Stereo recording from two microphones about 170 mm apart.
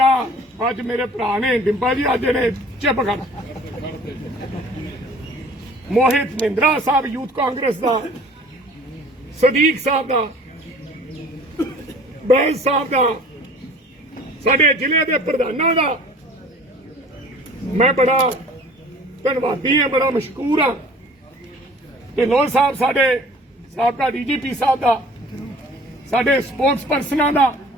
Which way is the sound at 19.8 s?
25° right (ahead or behind).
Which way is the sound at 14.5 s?
50° right (ahead or behind).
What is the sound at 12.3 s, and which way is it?
Speech, 40° right (ahead or behind).